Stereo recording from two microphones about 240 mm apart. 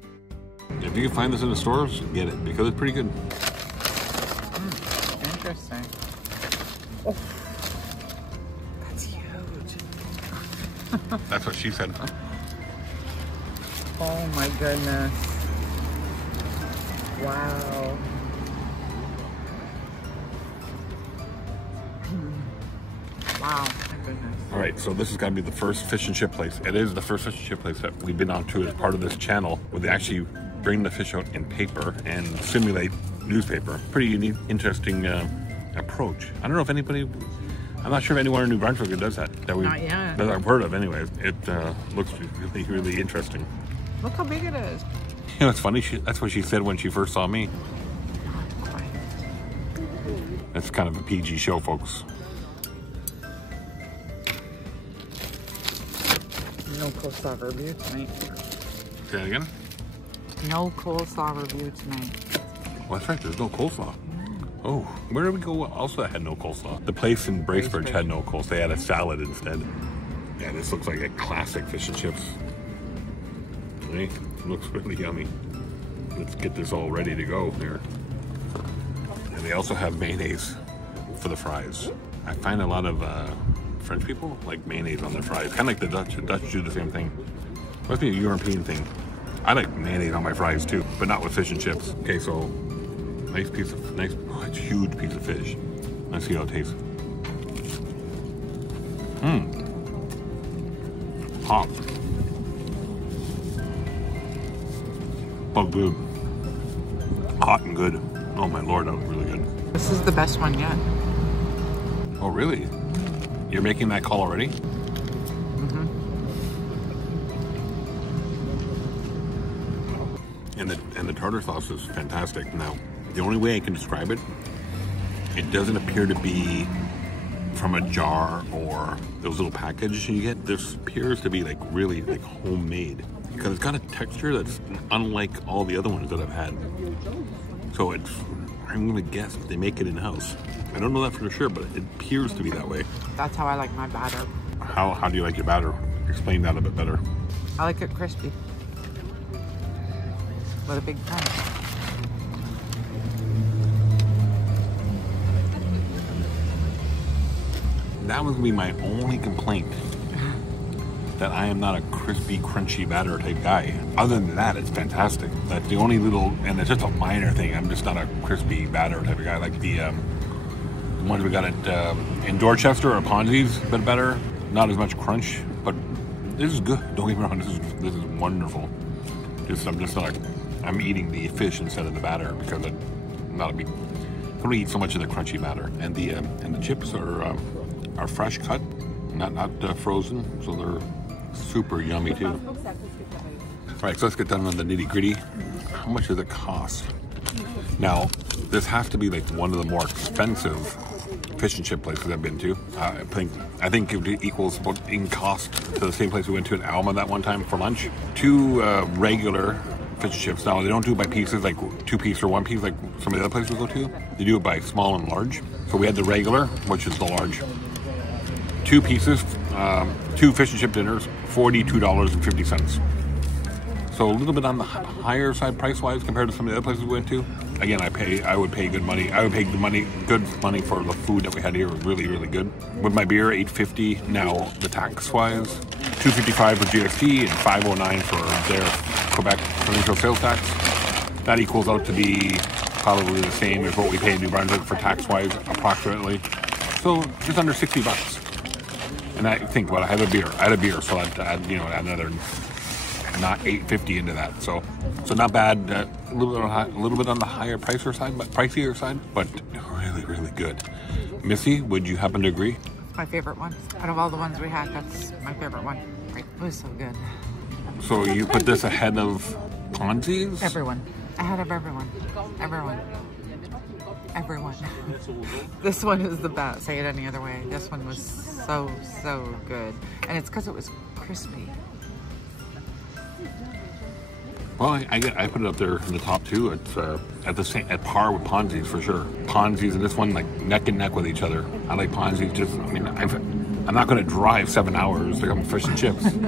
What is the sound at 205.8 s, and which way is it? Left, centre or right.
Speech, centre.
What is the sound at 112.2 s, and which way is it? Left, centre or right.
A man's voice, centre.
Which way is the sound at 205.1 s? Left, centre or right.
Centre.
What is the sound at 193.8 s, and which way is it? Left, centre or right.
Speech, centre.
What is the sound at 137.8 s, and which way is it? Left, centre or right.
Speech, centre.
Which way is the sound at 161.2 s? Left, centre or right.
Centre.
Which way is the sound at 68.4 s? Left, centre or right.
Centre.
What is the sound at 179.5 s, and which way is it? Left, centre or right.
Speech, centre.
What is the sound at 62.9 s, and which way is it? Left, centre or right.
Speech, centre.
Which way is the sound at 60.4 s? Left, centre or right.
Centre.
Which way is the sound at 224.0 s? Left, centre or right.
Centre.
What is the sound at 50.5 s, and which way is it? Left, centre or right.
Speech, centre.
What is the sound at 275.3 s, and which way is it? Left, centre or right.
Speech, centre.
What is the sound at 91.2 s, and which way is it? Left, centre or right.
Speech, centre.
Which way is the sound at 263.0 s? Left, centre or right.
Centre.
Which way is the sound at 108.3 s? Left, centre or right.
Centre.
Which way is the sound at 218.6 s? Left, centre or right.
Centre.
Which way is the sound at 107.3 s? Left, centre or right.
Centre.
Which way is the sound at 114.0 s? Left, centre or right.
Centre.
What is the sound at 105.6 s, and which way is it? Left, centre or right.
Speech, centre.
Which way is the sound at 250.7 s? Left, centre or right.
Centre.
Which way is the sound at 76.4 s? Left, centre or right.
Centre.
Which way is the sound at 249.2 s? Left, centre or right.
Centre.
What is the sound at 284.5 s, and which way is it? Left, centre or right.
Speech, centre.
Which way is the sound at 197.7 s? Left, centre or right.
Centre.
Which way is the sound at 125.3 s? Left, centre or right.
Centre.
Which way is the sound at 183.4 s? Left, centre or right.
Centre.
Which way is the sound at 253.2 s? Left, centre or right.
Centre.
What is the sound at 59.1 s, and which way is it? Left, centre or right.
Speech, centre.